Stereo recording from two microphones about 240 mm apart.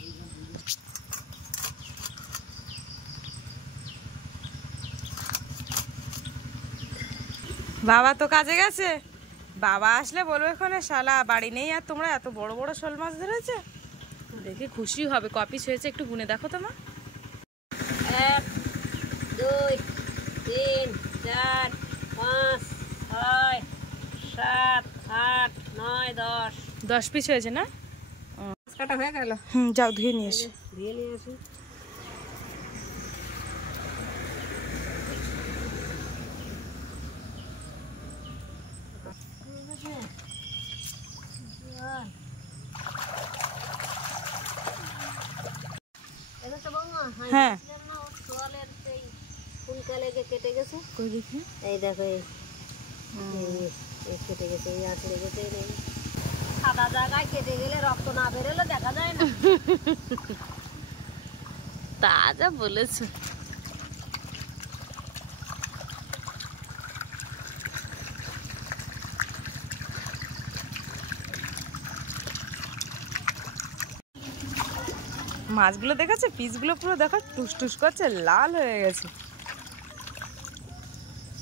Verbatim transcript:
বাবা তো কাজে গেছে, বাবা আসলে বলবো এখানে শালা বাড়ি নেই আর তোমরা এত বড় বড় শোল মাছ ধরেছে, দেখে খুশি হবে। কপিস হয়েছে একটু গুনে দেখো তো মা। এক দুই তিন চার পাঁচ ছয় সাত আট নয় দশ দশ পিস হয়েছে না? মাছ কাটা হয়ে গেল। হুম, যাও ধুয়ে নিয়ে এসো। ধুয়ে নিয়ে আসি। হ্যাঁ কেটে গেছে, এই দেখো কেটে গেছে, এই আঁচড়ে গেছে। সাদা জায়গায় কেটে গেলে রক্ত না বেরোলে দেখা যায় না। তা যা বলেছে। মাছগুলো দেখাচ্ছে, পিসগুলো পুরো দেখো টুস টুস করছে, লাল হয়ে গেছে।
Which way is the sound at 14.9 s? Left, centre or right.
Centre.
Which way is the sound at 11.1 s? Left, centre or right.
Centre.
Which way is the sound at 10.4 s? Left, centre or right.
Right.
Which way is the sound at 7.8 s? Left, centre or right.
Centre.